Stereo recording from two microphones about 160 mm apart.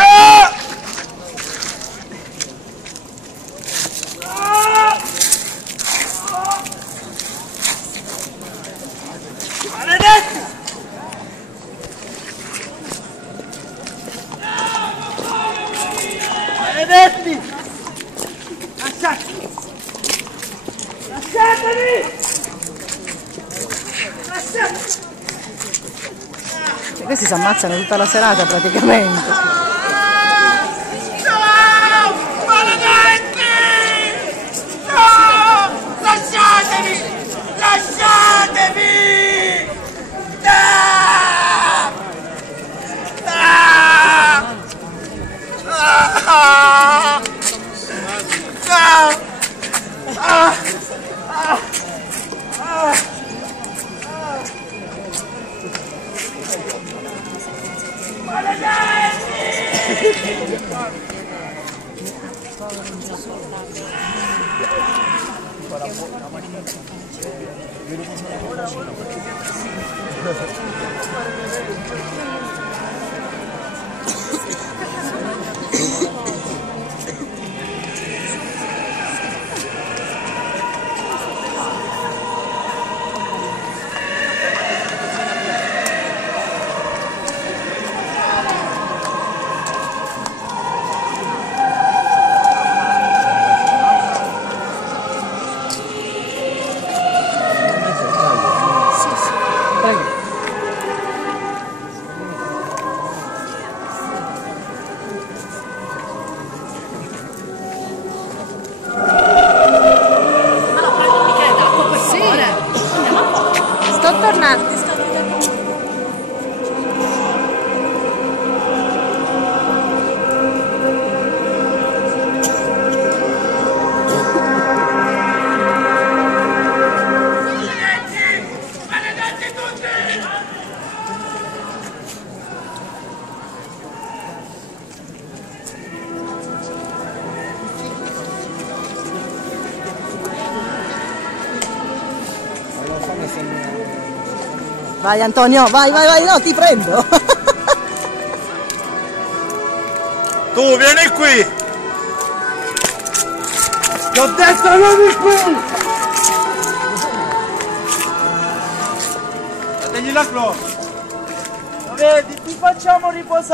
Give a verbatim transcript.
Maledetti! Lasciatemi! Lasciatemi! Lasciatemi! E questi si ammazzano tutta la serata praticamente. No! Maledetti! No! Lasciatemi! Lasciatemi! Tornate, sto tornando. Maledetti tutti! Vai Antonio, vai, vai, vai, no, ti prendo! Tu vieni qui! Ti ho detto vieni qui! Dategli la clone! Vedi, ti facciamo riposare!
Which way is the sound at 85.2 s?
10° right (ahead or behind).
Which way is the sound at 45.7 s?
5° right (ahead or behind).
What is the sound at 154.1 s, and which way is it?
A man's voice, 10° right (ahead or behind).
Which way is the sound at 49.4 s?
10° left (ahead or behind).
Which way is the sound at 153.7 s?
15° right (ahead or behind).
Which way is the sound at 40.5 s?
15° left (ahead or behind).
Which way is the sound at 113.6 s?
40° left (ahead or behind).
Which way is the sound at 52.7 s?
Centre (ahead or behind).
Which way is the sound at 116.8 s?
45° left (ahead or behind).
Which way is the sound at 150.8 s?
10° right (ahead or behind).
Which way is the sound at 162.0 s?
10° right (ahead or behind).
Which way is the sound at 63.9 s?
60° right (ahead or behind).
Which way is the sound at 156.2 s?
20° left (ahead or behind).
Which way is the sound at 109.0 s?
40° left (ahead or behind).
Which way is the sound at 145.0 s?
15° right (ahead or behind).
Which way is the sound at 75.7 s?
20° right (ahead or behind).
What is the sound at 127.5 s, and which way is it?
Music, 5° right (ahead or behind).